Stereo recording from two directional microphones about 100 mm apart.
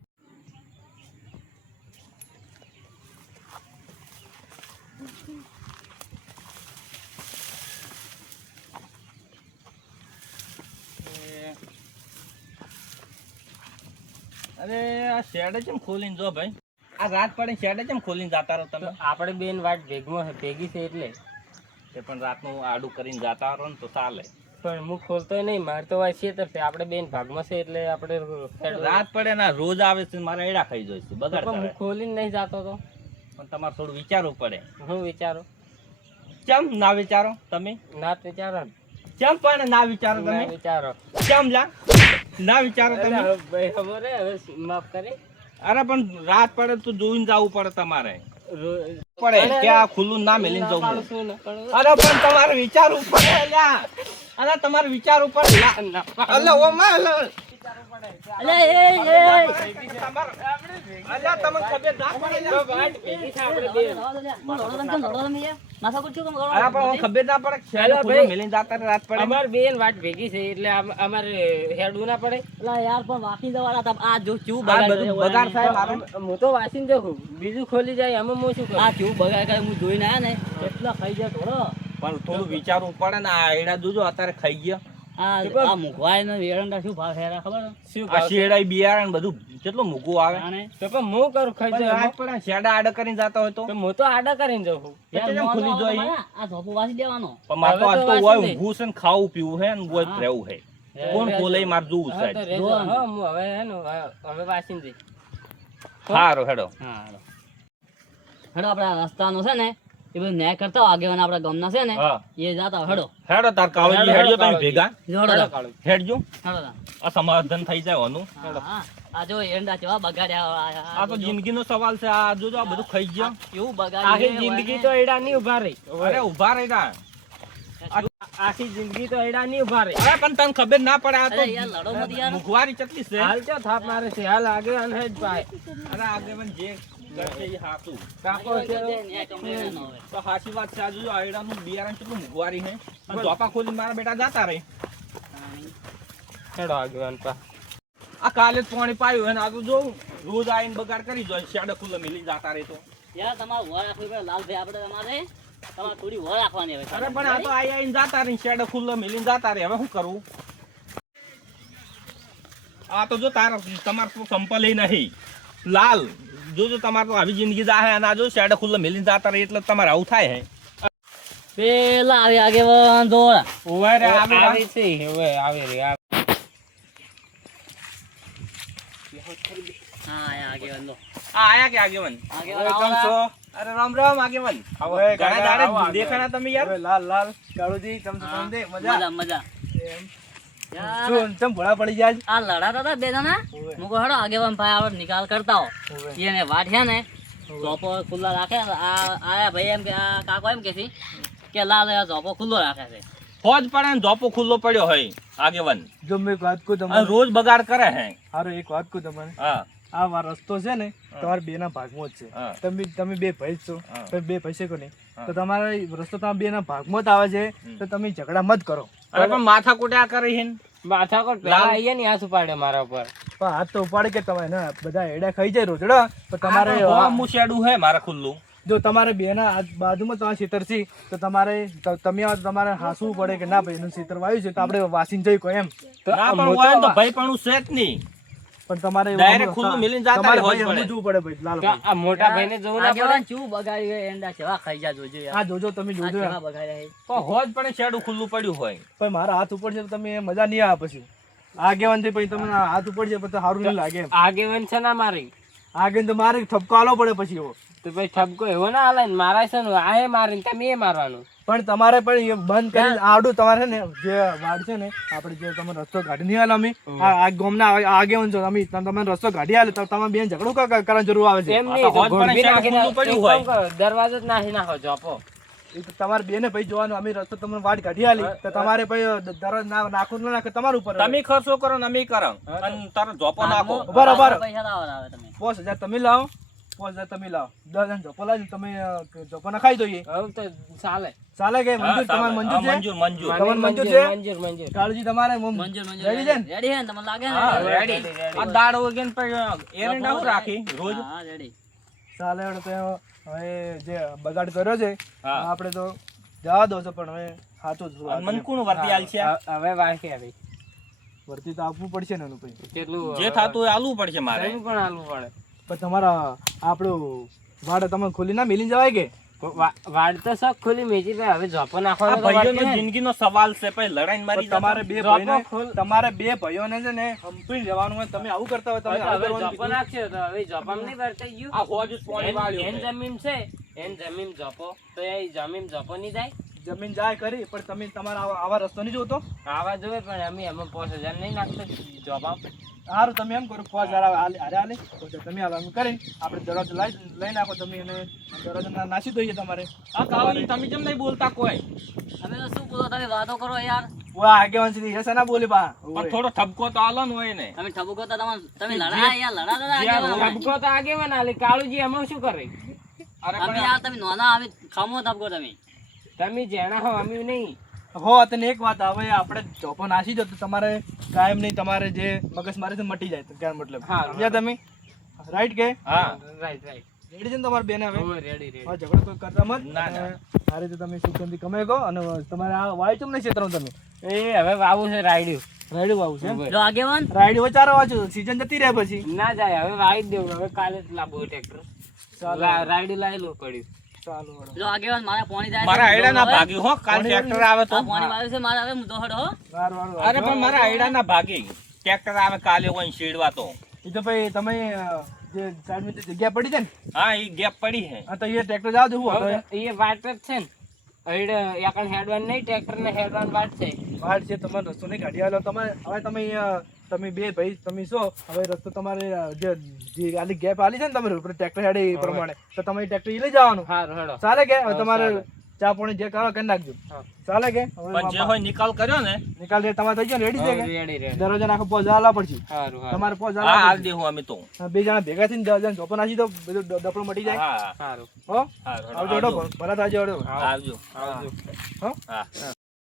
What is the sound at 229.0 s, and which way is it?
Speech, 70° left (ahead or behind).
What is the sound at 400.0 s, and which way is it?
Speech, 60° right (ahead or behind).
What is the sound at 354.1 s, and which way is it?
Speech, 15° left (ahead or behind).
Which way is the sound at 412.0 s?
35° right (ahead or behind).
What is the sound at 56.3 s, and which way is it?
Speech, 45° right (ahead or behind).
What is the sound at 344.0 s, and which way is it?
Speech, 10° right (ahead or behind).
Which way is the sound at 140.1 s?
90° right.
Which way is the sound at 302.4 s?
5° right (ahead or behind).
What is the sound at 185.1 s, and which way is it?
Speech, 10° right (ahead or behind).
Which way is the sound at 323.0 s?
20° right (ahead or behind).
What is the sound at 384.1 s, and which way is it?
Speech, 10° right (ahead or behind).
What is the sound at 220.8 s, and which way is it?
Speech, 50° right (ahead or behind).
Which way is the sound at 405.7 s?
40° left (ahead or behind).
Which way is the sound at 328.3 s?
5° right (ahead or behind).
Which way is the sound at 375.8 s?
25° right (ahead or behind).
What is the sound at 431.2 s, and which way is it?
A man's voice, 55° left (ahead or behind).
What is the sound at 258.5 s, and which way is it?
Speech, 25° right (ahead or behind).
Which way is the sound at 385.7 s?
55° left (ahead or behind).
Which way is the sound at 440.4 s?
15° right (ahead or behind).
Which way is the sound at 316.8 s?
30° left (ahead or behind).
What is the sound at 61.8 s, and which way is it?
Speech, 55° right (ahead or behind).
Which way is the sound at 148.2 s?
55° right (ahead or behind).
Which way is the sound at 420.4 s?
15° left (ahead or behind).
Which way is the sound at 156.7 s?
75° right (ahead or behind).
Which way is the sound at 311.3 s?
20° left (ahead or behind).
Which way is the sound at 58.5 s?
60° right (ahead or behind).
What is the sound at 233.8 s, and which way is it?
Speech, 10° left (ahead or behind).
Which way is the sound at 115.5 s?
35° right (ahead or behind).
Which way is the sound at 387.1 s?
50° left (ahead or behind).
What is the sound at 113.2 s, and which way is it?
Speech, 35° right (ahead or behind).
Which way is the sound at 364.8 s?
15° right (ahead or behind).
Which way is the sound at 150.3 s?
50° right (ahead or behind).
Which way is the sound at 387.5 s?
30° left (ahead or behind).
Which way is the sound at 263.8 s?
15° left (ahead or behind).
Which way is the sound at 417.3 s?
Centre (ahead or behind).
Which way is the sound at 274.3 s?
15° right (ahead or behind).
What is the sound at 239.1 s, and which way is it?
A man's voice, 5° right (ahead or behind).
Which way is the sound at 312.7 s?
35° right (ahead or behind).